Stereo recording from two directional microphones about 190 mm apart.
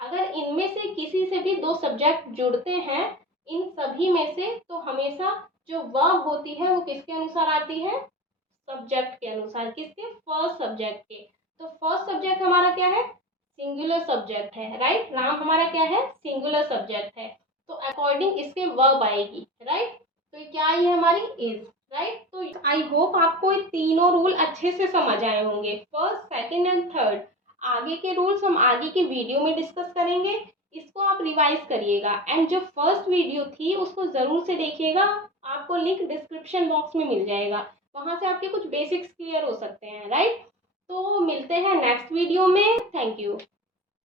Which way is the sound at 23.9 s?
40° right (ahead or behind).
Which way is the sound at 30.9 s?
35° right (ahead or behind).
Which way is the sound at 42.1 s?
35° right (ahead or behind).